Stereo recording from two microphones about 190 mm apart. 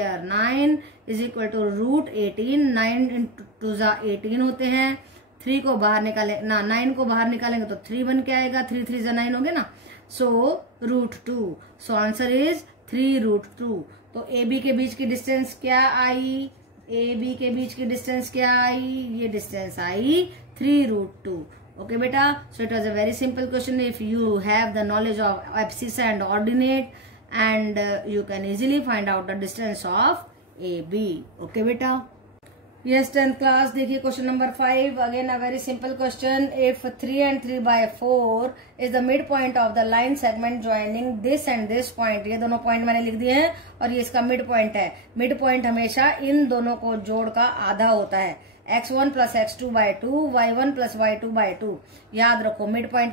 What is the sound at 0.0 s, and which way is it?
A woman's voice, 60° right (ahead or behind).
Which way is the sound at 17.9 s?
60° right (ahead or behind).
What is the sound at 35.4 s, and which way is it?
A woman's voice, 50° right (ahead or behind).